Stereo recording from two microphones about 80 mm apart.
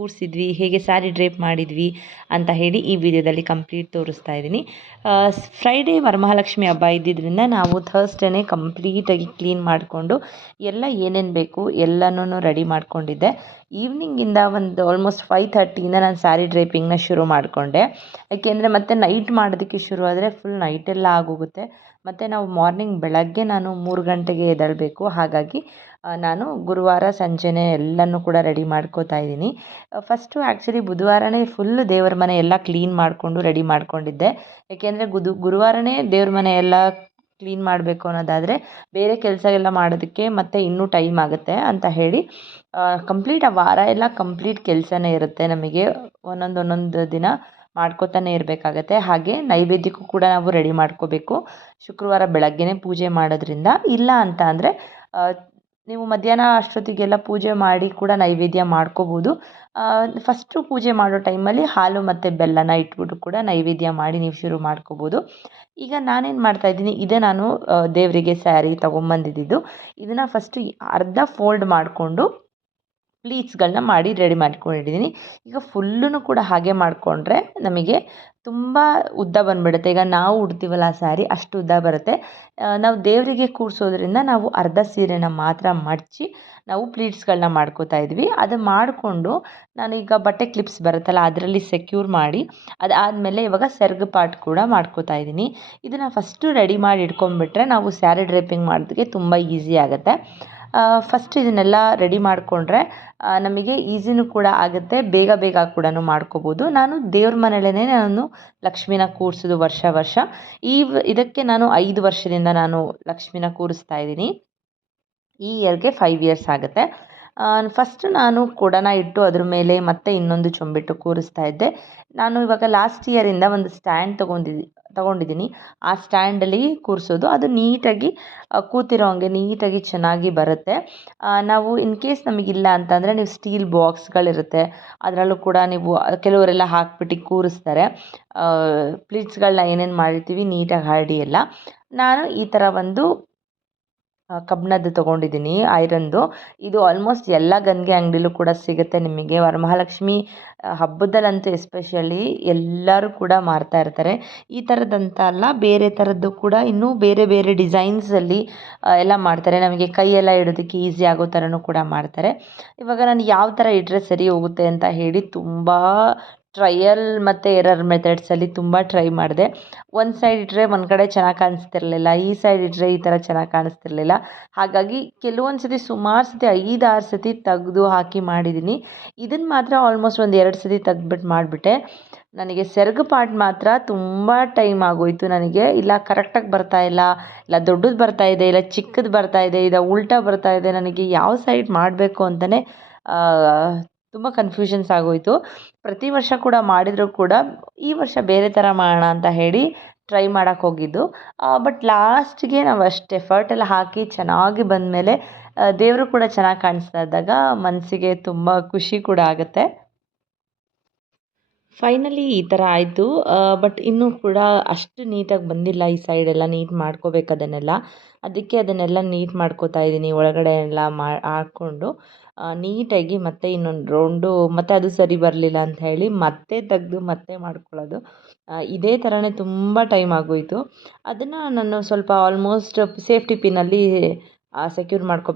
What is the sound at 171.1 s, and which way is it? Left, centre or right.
A woman's voice, right.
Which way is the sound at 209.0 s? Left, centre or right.
Right.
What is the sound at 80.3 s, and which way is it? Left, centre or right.
A woman's voice, right.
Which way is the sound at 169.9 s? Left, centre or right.
Right.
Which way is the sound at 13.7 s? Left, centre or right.
Right.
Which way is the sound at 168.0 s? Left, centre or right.
Right.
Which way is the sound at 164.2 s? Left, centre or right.
Right.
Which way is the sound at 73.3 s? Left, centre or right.
Right.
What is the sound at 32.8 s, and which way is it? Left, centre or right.
A woman's voice, right.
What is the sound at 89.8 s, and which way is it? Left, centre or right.
A woman's voice, right.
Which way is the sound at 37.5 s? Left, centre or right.
Right.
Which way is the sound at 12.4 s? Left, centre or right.
Right.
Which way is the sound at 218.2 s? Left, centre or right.
Right.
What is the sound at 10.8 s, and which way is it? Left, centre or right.
A woman's voice, right.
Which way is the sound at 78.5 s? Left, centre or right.
Right.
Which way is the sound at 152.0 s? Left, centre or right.
Left.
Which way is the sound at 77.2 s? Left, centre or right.
Right.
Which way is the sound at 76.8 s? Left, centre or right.
Right.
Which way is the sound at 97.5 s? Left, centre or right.
Right.